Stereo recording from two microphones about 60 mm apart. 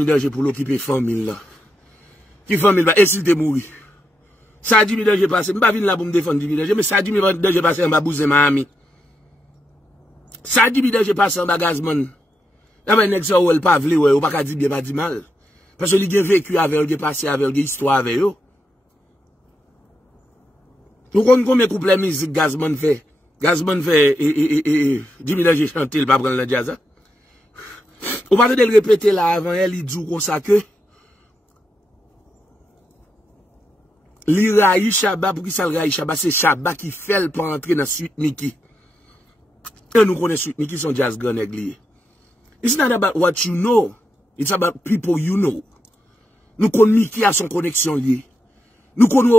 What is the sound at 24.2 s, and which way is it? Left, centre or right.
A man's voice, left.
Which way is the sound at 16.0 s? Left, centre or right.
Left.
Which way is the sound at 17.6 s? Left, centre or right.
Left.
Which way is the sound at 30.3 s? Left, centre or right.
Centre.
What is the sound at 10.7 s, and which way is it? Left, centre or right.
Speech, left.